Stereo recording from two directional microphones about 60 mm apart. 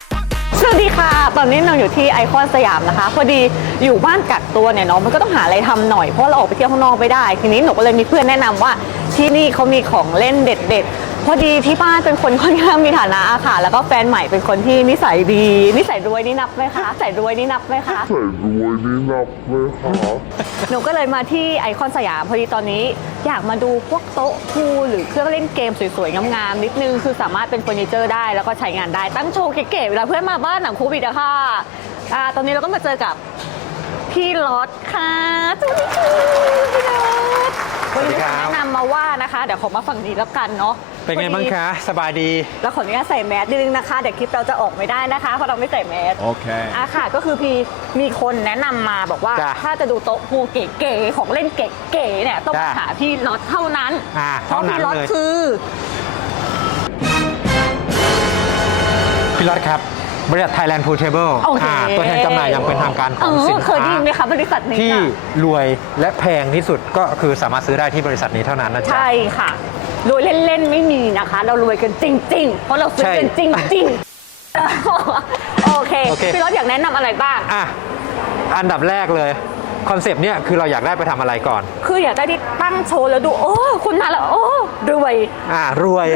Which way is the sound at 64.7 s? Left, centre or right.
Left.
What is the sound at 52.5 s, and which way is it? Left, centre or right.
A woman's voice, left.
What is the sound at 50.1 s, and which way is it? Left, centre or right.
Speech, centre.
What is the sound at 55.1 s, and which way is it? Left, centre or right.
Speech, centre.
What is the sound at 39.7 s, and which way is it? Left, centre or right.
Speech, left.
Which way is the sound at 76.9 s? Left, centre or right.
Left.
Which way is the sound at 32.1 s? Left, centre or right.
Left.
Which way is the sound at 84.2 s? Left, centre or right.
Left.